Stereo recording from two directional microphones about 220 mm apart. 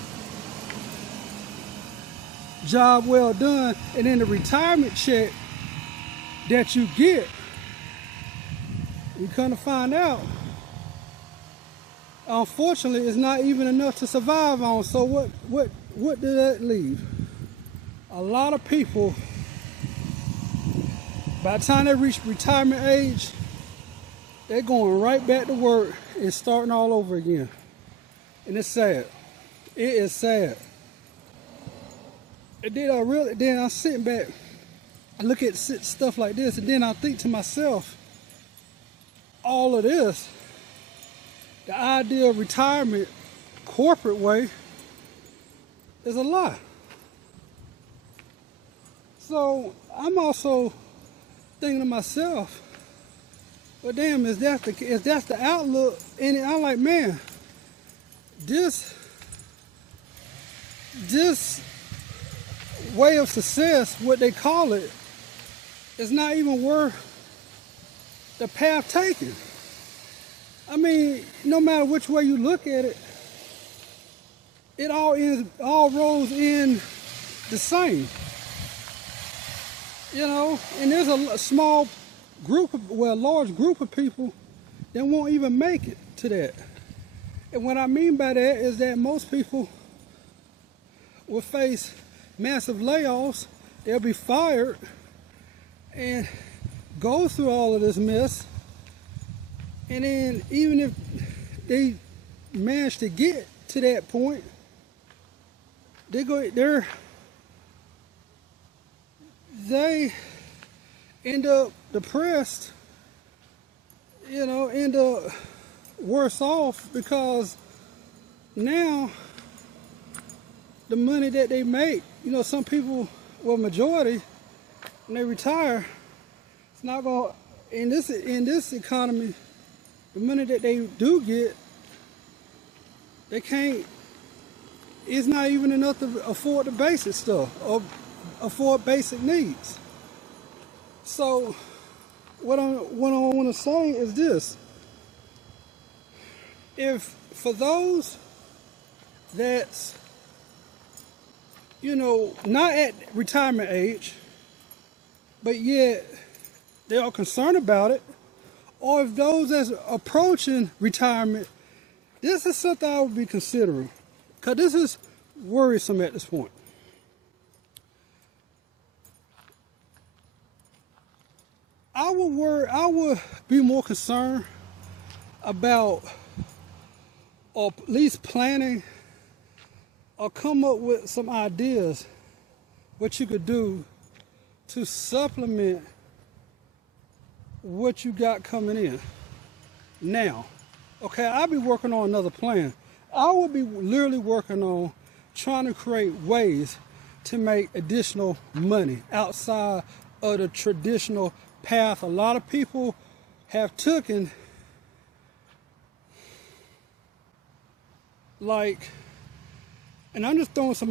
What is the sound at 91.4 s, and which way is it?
Speech, 15° right (ahead or behind).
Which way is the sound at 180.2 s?
20° right (ahead or behind).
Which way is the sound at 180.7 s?
35° right (ahead or behind).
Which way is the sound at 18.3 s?
15° right (ahead or behind).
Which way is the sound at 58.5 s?
10° right (ahead or behind).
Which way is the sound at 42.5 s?
10° right (ahead or behind).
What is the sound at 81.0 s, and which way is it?
Speech, 35° right (ahead or behind).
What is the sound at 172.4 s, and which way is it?
Speech, 30° right (ahead or behind).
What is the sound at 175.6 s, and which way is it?
Speech, 20° right (ahead or behind).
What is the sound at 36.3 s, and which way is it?
Speech, 15° right (ahead or behind).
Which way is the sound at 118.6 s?
15° right (ahead or behind).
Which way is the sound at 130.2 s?
15° right (ahead or behind).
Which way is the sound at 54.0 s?
10° right (ahead or behind).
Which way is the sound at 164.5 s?
15° right (ahead or behind).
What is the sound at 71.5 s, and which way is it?
Speech, 15° right (ahead or behind).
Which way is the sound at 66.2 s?
10° right (ahead or behind).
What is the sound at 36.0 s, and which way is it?
Speech, 35° right (ahead or behind).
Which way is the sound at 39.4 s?
15° right (ahead or behind).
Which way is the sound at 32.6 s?
15° right (ahead or behind).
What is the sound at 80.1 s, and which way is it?
Speech, 15° right (ahead or behind).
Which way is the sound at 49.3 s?
10° right (ahead or behind).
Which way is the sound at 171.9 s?
20° right (ahead or behind).